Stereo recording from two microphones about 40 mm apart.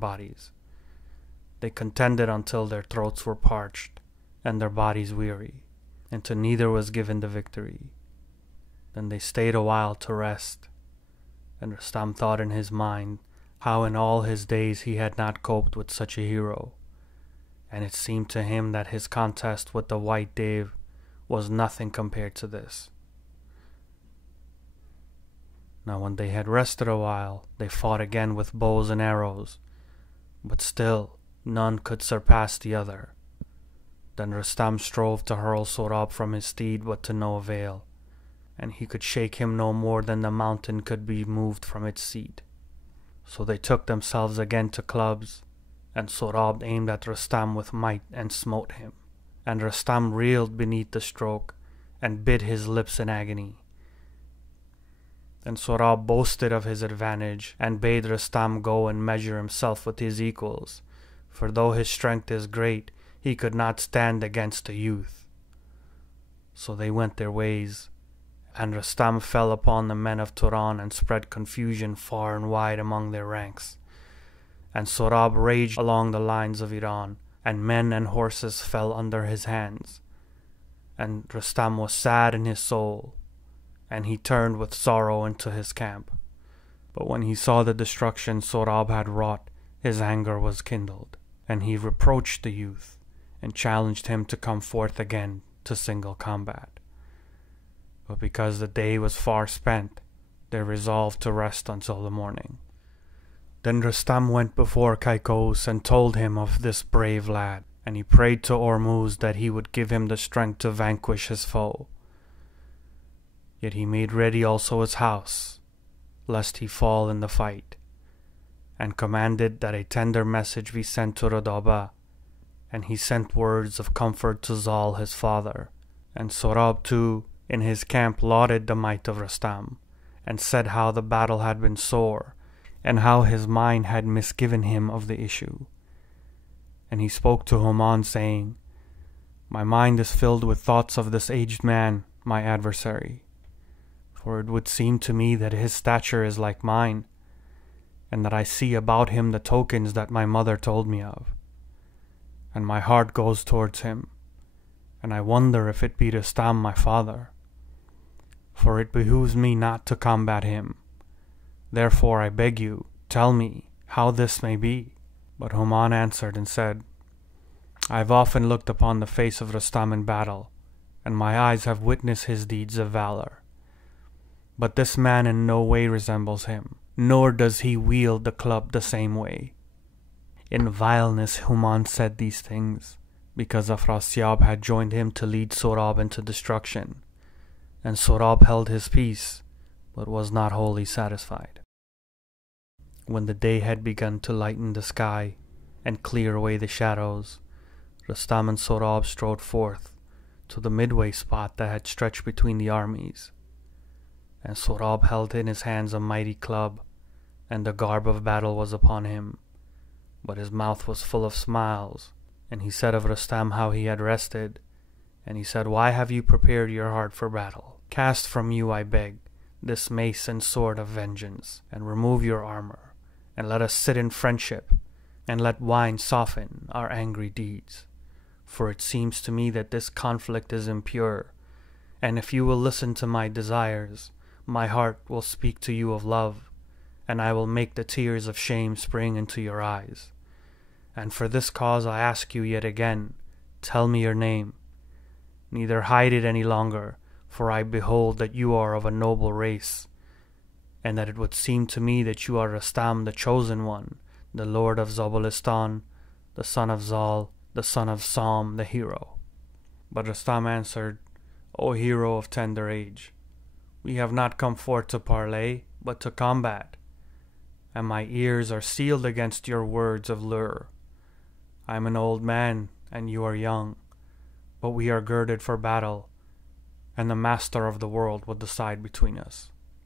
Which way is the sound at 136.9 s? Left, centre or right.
Left.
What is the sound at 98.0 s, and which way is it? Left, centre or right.
Speech, centre.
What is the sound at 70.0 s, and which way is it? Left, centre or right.
Speech, centre.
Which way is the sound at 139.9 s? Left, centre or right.
Left.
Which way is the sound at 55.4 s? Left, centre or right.
Centre.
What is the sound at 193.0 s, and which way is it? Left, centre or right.
Speech, centre.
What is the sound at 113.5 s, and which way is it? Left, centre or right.
Speech, centre.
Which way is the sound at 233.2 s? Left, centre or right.
Centre.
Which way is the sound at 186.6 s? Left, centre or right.
Centre.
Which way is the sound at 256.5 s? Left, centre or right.
Centre.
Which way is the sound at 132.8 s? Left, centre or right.
Left.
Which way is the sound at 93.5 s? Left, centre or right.
Centre.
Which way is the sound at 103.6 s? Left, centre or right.
Centre.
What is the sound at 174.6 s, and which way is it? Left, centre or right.
Speech, left.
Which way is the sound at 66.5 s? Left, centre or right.
Centre.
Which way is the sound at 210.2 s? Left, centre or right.
Centre.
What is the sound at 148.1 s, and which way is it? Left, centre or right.
Speech, left.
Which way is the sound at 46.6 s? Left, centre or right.
Centre.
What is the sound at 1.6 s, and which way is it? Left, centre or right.
Speech, centre.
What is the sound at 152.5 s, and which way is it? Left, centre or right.
Speech, left.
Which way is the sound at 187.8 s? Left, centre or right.
Centre.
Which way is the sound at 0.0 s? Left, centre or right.
Centre.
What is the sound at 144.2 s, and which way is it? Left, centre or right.
Speech, centre.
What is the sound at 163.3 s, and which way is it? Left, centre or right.
Speech, left.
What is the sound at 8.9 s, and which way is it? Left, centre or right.
Speech, centre.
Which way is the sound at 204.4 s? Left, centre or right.
Centre.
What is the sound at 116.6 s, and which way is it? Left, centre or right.
Speech, centre.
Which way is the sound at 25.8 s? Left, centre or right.
Centre.